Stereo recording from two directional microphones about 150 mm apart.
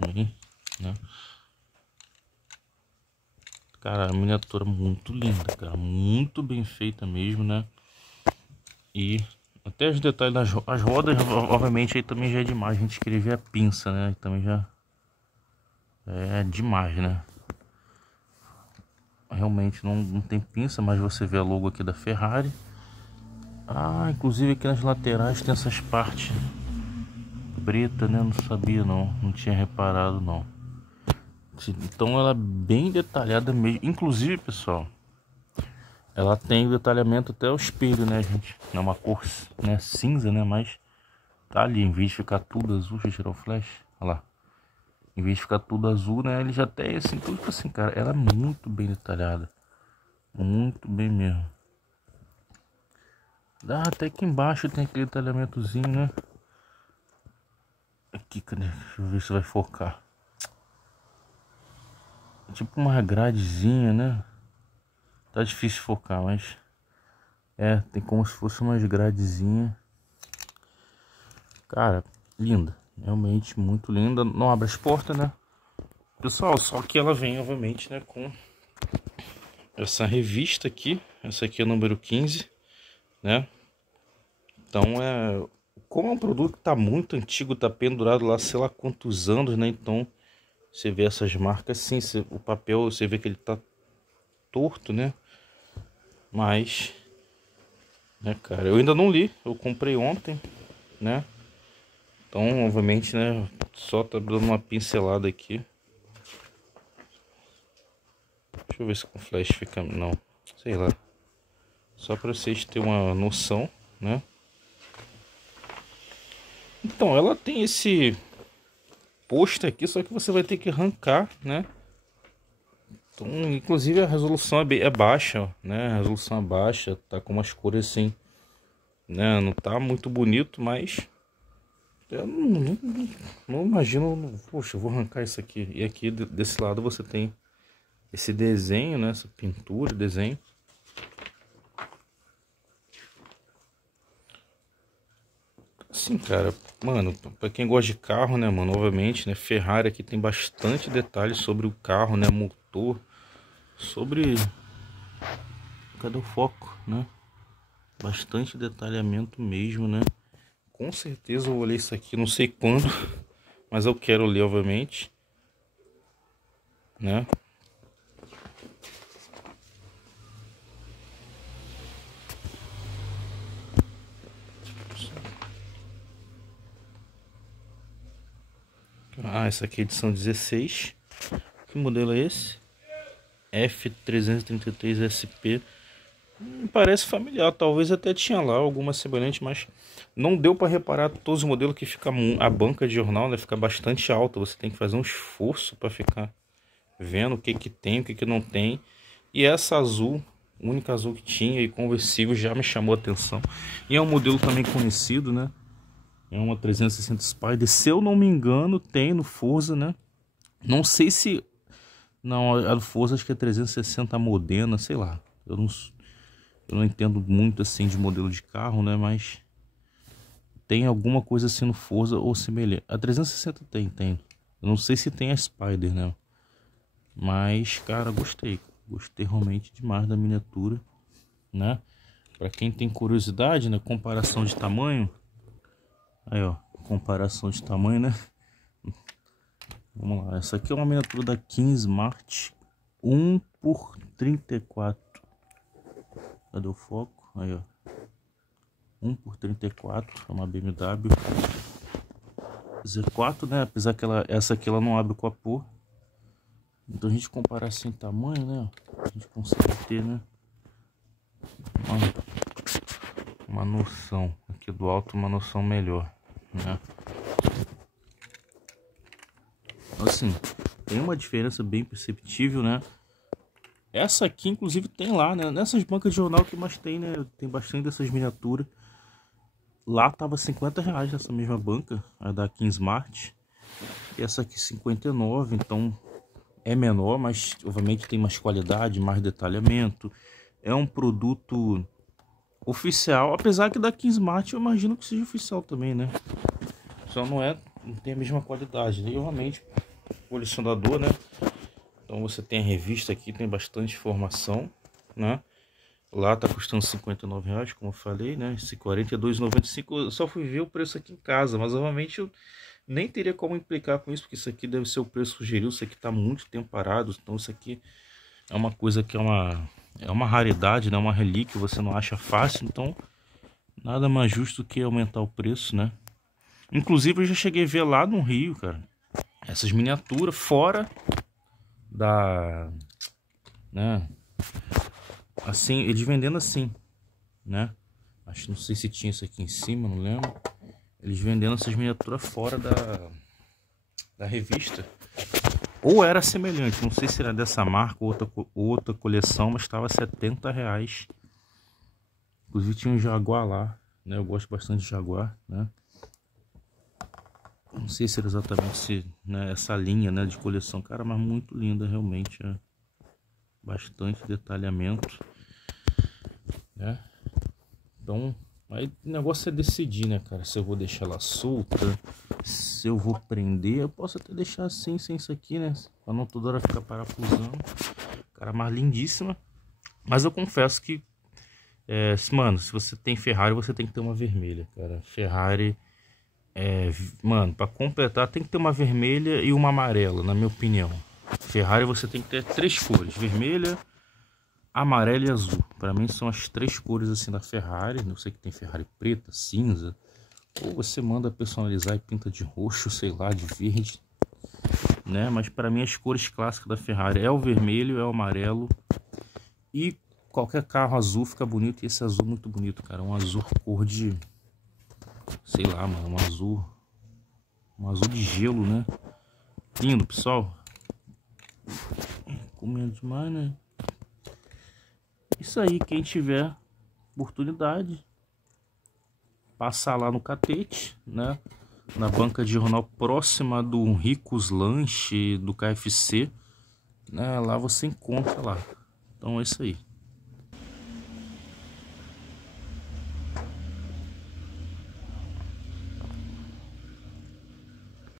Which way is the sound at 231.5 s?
35° left (ahead or behind).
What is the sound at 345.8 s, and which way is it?
Speech, 15° left (ahead or behind).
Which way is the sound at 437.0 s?
20° left (ahead or behind).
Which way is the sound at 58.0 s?
5° left (ahead or behind).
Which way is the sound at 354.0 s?
40° left (ahead or behind).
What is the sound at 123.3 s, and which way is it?
Speech, 5° left (ahead or behind).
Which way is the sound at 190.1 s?
10° left (ahead or behind).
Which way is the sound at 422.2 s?
10° left (ahead or behind).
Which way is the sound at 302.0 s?
5° right (ahead or behind).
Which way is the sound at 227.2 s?
10° left (ahead or behind).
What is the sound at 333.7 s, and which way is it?
Speech, 10° right (ahead or behind).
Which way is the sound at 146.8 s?
5° right (ahead or behind).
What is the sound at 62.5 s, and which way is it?
Speech, 5° left (ahead or behind).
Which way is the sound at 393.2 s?
10° left (ahead or behind).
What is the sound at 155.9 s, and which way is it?
Speech, 20° right (ahead or behind).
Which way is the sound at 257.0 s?
25° left (ahead or behind).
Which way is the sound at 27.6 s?
10° left (ahead or behind).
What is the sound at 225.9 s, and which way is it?
Speech, 20° left (ahead or behind).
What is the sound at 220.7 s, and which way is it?
Speech, 10° left (ahead or behind).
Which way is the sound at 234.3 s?
10° left (ahead or behind).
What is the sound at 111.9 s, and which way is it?
Speech, 5° right (ahead or behind).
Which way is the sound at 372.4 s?
15° left (ahead or behind).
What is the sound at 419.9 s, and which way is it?
Speech, 10° left (ahead or behind).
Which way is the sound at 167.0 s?
10° right (ahead or behind).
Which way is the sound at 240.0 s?
30° left (ahead or behind).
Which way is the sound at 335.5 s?
15° left (ahead or behind).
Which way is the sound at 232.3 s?
45° left (ahead or behind).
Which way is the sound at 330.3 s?
5° right (ahead or behind).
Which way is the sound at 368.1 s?
30° left (ahead or behind).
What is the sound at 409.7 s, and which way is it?
Speech, 15° left (ahead or behind).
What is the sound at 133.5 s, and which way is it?
Speech, 15° left (ahead or behind).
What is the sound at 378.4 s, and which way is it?
Speech, 10° left (ahead or behind).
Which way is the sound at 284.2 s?
20° left (ahead or behind).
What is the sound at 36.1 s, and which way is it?
Speech, 25° left (ahead or behind).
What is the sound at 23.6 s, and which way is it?
Speech, 20° left (ahead or behind).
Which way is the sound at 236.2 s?
10° left (ahead or behind).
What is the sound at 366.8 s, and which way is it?
Speech, 30° left (ahead or behind).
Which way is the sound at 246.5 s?
20° left (ahead or behind).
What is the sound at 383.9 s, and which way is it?
Speech, 35° left (ahead or behind).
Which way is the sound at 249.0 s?
15° left (ahead or behind).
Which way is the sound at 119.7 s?
15° left (ahead or behind).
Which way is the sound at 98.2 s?
Centre (ahead or behind).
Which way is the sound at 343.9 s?
20° right (ahead or behind).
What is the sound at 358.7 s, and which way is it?
Speech, 10° left (ahead or behind).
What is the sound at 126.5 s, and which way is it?
Speech, 40° left (ahead or behind).